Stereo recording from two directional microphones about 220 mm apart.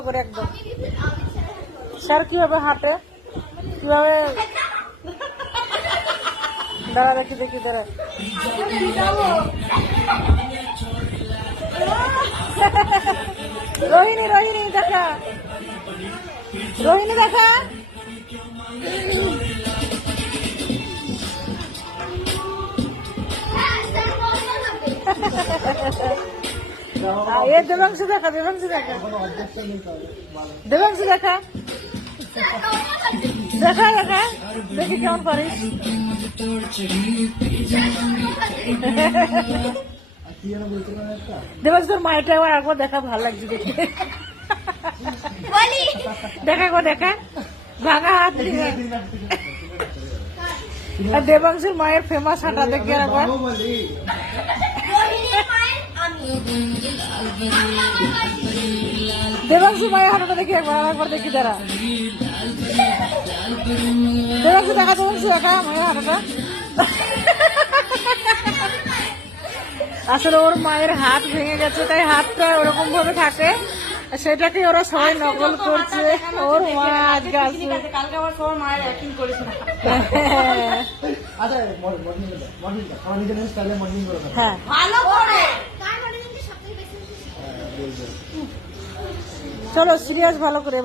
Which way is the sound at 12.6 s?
10° right (ahead or behind).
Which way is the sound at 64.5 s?
20° right (ahead or behind).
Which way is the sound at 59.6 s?
20° right (ahead or behind).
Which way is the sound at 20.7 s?
30° left (ahead or behind).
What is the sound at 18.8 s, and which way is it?
Music, 25° left (ahead or behind).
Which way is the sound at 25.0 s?
10° right (ahead or behind).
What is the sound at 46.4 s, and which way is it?
A man's voice, 5° right (ahead or behind).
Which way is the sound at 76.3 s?
15° right (ahead or behind).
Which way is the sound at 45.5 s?
Centre (ahead or behind).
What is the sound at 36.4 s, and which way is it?
Music, 30° left (ahead or behind).